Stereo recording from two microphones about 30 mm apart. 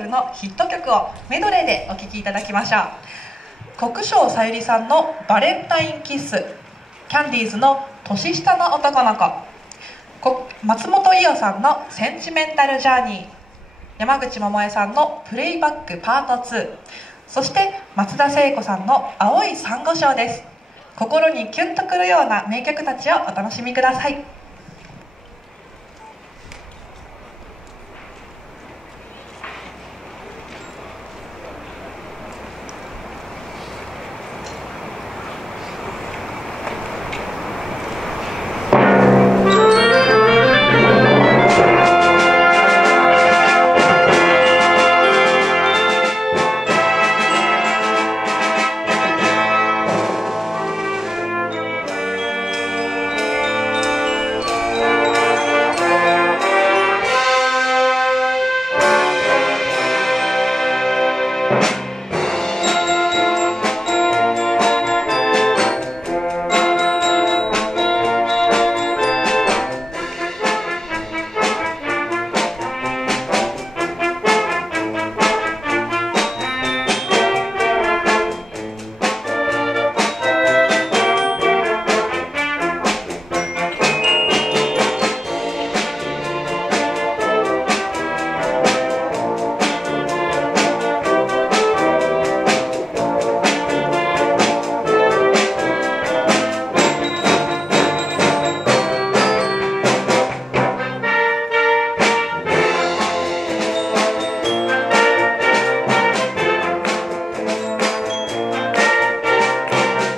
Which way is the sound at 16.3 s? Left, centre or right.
Left.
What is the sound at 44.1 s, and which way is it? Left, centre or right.
Music, centre.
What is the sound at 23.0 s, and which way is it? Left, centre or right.
A woman's voice, left.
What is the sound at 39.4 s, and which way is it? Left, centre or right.
Music, centre.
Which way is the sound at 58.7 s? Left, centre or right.
Centre.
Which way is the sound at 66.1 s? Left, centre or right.
Left.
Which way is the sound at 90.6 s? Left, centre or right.
Centre.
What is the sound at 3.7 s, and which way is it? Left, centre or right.
A woman's voice, left.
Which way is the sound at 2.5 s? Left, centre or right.
Centre.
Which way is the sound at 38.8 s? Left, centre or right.
Centre.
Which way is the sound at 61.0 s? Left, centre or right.
Centre.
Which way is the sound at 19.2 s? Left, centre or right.
Left.